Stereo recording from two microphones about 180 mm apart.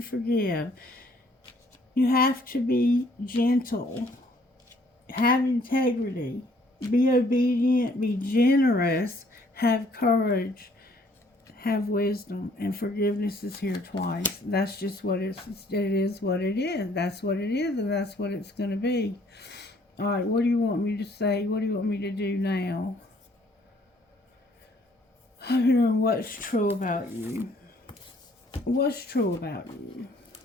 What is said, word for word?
forgive. You have to be gentle, have integrity, be obedient, be generous, have courage, have wisdom, and forgiveness is here twice. That's just what it's, it is what it is. That's what it is, and that's what it's going to be. All right, what do you want me to say? What do you want me to do now? I'm hearing what's true about you. What's true about you?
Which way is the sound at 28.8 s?
60° left (ahead or behind).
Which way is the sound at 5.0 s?
50° left (ahead or behind).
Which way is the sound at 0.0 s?
55° left (ahead or behind).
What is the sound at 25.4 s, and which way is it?
Speech, 65° left (ahead or behind).